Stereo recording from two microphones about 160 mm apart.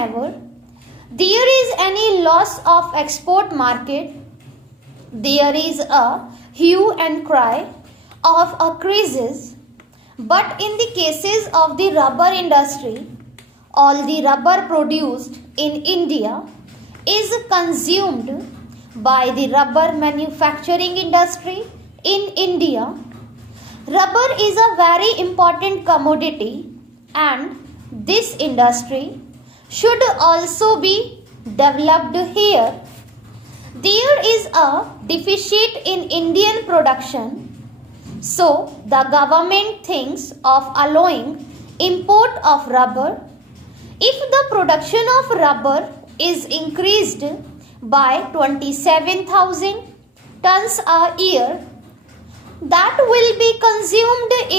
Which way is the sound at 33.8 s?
35° right (ahead or behind).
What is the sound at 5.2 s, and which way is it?
A child's voice, 35° right (ahead or behind).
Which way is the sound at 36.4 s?
35° right (ahead or behind).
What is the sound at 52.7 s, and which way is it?
Speech, 35° right (ahead or behind).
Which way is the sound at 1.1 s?
35° right (ahead or behind).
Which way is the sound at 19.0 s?
35° right (ahead or behind).